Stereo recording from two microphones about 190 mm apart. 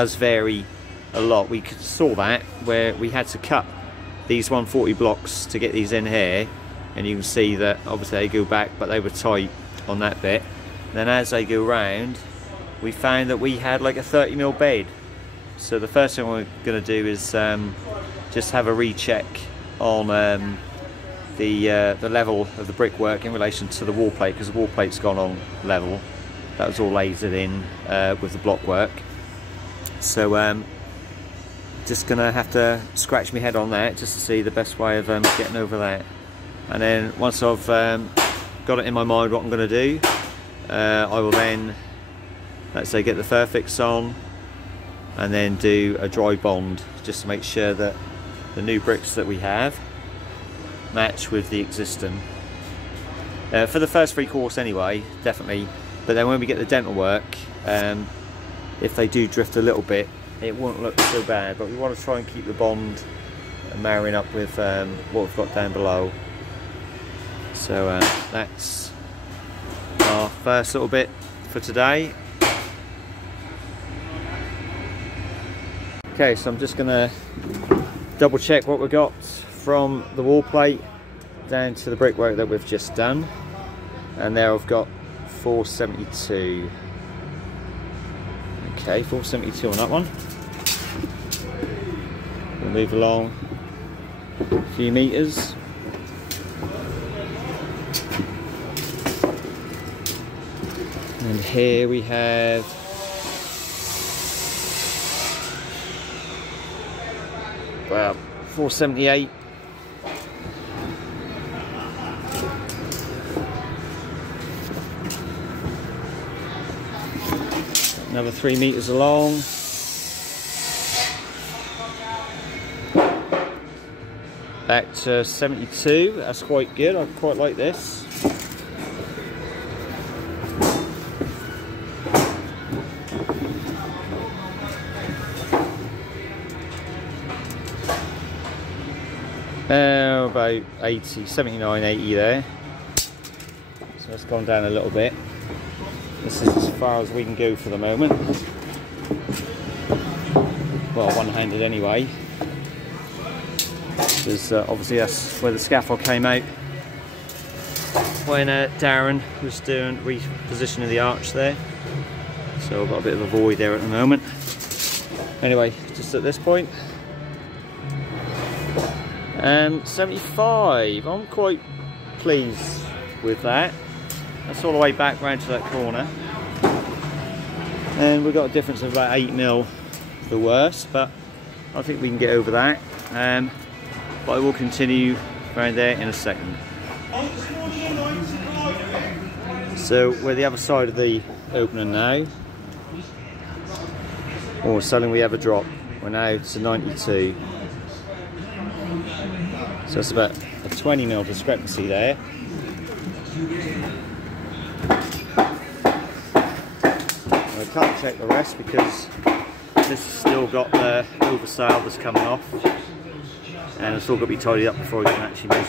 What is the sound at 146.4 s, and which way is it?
Speech, 40° left (ahead or behind).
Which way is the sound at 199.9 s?
20° left (ahead or behind).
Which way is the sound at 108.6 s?
25° left (ahead or behind).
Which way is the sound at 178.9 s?
40° left (ahead or behind).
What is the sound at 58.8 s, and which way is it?
Speech, 10° left (ahead or behind).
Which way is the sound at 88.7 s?
20° left (ahead or behind).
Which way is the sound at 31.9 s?
15° left (ahead or behind).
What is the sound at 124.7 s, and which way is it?
Speech, 25° left (ahead or behind).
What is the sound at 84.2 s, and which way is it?
Speech, 20° left (ahead or behind).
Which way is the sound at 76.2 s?
15° left (ahead or behind).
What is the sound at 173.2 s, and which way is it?
Speech, 10° left (ahead or behind).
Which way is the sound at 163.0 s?
5° left (ahead or behind).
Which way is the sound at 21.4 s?
Centre (ahead or behind).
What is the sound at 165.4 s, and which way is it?
Speech, 30° left (ahead or behind).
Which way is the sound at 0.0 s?
5° left (ahead or behind).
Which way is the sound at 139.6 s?
25° left (ahead or behind).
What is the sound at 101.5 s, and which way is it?
Speech, 40° left (ahead or behind).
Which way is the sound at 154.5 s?
15° left (ahead or behind).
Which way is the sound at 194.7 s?
20° left (ahead or behind).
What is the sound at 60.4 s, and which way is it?
Speech, 5° right (ahead or behind).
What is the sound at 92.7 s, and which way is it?
Speech, 35° left (ahead or behind).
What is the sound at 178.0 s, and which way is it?
Speech, 20° left (ahead or behind).